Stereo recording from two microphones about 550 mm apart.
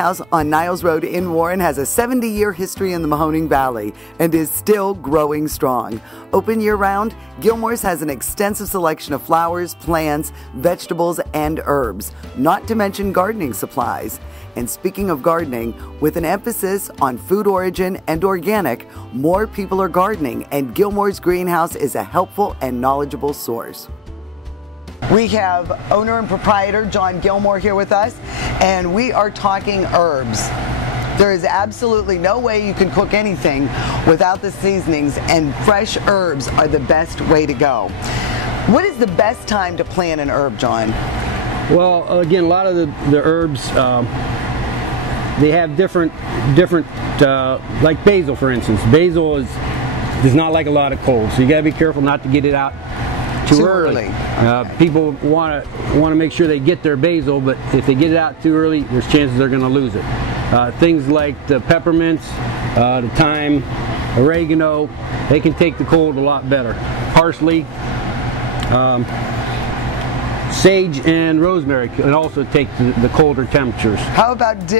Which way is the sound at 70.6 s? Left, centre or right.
Centre.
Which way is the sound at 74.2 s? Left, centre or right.
Left.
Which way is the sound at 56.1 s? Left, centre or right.
Right.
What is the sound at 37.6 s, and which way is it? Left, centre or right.
Speech, left.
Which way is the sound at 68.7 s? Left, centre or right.
Right.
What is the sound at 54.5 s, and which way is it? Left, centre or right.
Speech, right.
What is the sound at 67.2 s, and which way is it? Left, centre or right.
Speech, right.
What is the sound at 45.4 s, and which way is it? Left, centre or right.
Speech, right.